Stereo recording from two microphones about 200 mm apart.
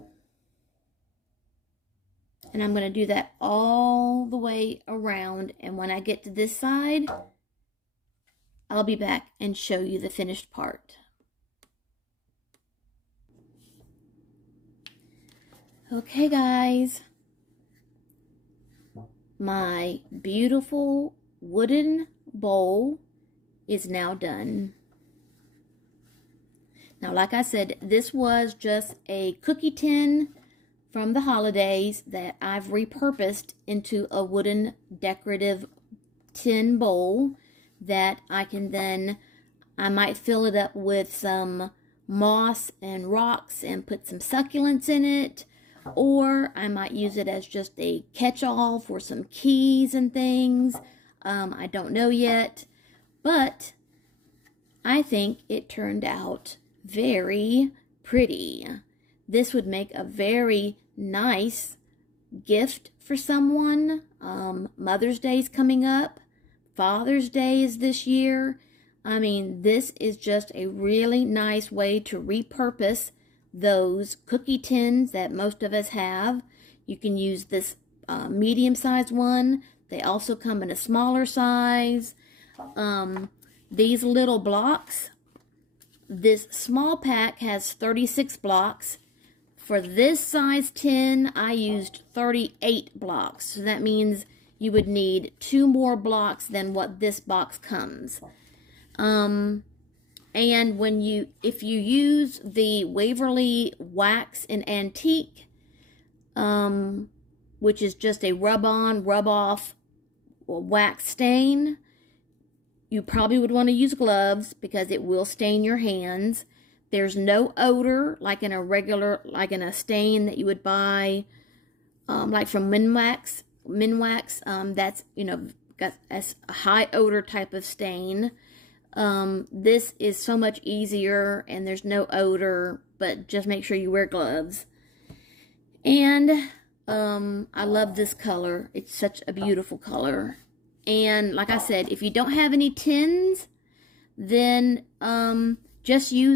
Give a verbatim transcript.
And I'm going to do that all the way around. And when I get to this side, I'll be back and show you the finished part. Okay, guys. My beautiful wooden bowl is now done. Now, like I said, this was just a cookie tin from the holidays that I've repurposed into a wooden decorative tin bowl that I can then, I might fill it up with some moss and rocks and put some succulents in it, or I might use it as just a catch-all for some keys and things. Um, I don't know yet, but I think it turned out very pretty. This would make a very nice gift for someone. Um, Mother's Day is coming up. Father's Day is this year. I mean, this is just a really nice way to repurpose those cookie tins that most of us have. You can use this uh, medium-sized one. They also come in a smaller size. Um, these little blocks, this small pack has thirty-six blocks. For this size tin, I used thirty-eight blocks. So that means you would need two more blocks than what this box comes. Um, and when you, if you use the Waverly Wax and Antique, um, which is just a rub-on, rub-off wax stain, you probably would want to use gloves because it will stain your hands. There's no odor like in a regular, like in a stain that you would buy, um, like from Minwax. Minwax, um, that's, you know, got a high odor type of stain. Um, this is so much easier and there's no odor, but just make sure you wear gloves. And um, I love this color. It's such a beautiful color. And like I said, if you don't have any tins, then um, just use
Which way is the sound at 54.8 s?
40° left (ahead or behind).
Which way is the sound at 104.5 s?
40° left (ahead or behind).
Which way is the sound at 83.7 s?
40° left (ahead or behind).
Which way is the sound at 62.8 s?
35° left (ahead or behind).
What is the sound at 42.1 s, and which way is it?
Speech, 40° left (ahead or behind).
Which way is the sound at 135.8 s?
50° left (ahead or behind).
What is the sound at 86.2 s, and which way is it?
A woman's voice, 40° left (ahead or behind).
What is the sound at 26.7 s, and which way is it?
Speech, 35° left (ahead or behind).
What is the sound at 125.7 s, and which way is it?
Speech, 40° left (ahead or behind).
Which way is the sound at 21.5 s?
35° left (ahead or behind).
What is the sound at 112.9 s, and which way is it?
Speech, 40° left (ahead or behind).